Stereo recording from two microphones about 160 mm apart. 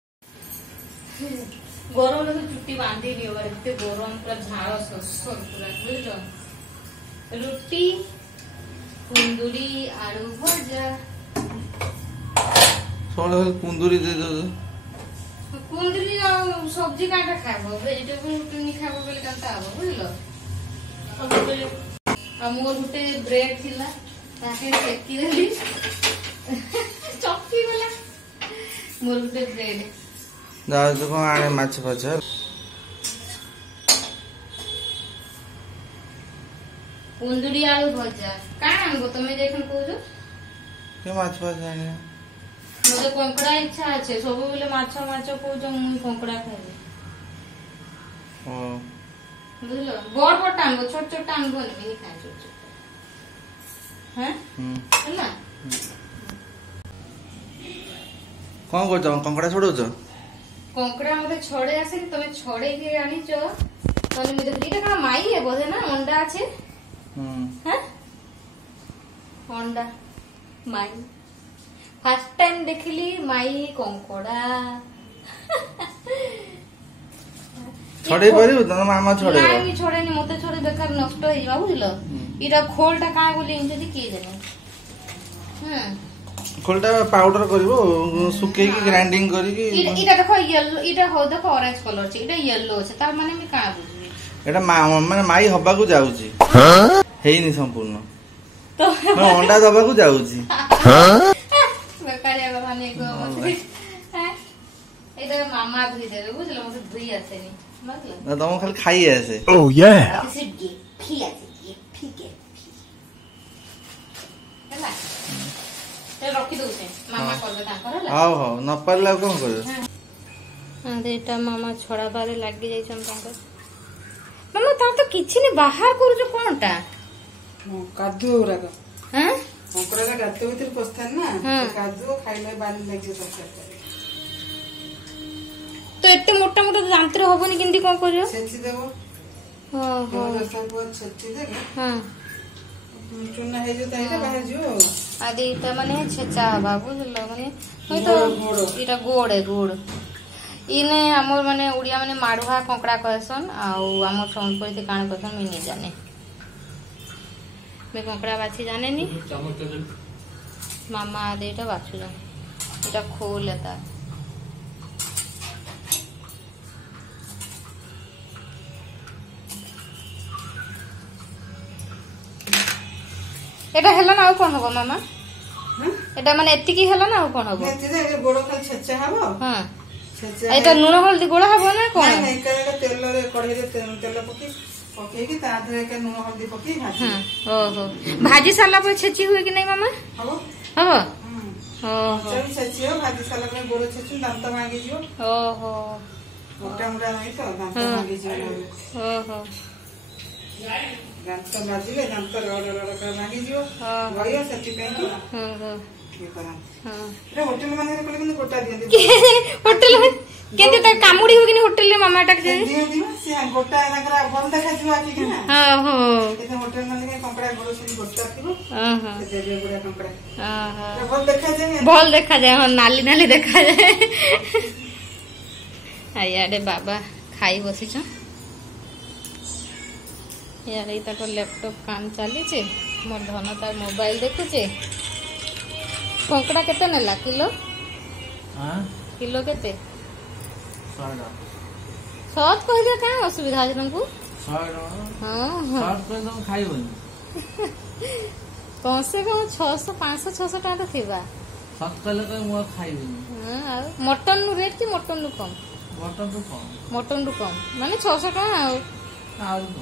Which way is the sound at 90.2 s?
50° left (ahead or behind).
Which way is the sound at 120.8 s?
5° left (ahead or behind).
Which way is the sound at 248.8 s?
15° left (ahead or behind).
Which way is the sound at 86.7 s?
5° left (ahead or behind).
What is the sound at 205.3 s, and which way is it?
Speech, 15° left (ahead or behind).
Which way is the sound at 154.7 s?
15° left (ahead or behind).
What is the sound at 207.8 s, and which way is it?
A woman's voice, centre (ahead or behind).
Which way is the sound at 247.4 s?
15° left (ahead or behind).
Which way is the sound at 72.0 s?
35° left (ahead or behind).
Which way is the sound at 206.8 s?
15° left (ahead or behind).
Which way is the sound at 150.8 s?
5° left (ahead or behind).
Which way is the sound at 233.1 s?
5° left (ahead or behind).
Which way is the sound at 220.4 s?
5° left (ahead or behind).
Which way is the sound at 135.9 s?
30° left (ahead or behind).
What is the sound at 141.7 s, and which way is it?
Speech, 15° left (ahead or behind).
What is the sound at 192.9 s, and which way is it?
A woman's voice, centre (ahead or behind).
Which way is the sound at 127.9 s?
70° left (ahead or behind).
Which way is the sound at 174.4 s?
Centre (ahead or behind).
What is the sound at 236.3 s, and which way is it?
Speech, 15° left (ahead or behind).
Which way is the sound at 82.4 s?
50° left (ahead or behind).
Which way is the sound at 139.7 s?
20° left (ahead or behind).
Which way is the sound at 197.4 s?
Centre (ahead or behind).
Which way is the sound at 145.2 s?
15° left (ahead or behind).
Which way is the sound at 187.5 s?
20° left (ahead or behind).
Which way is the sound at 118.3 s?
10° left (ahead or behind).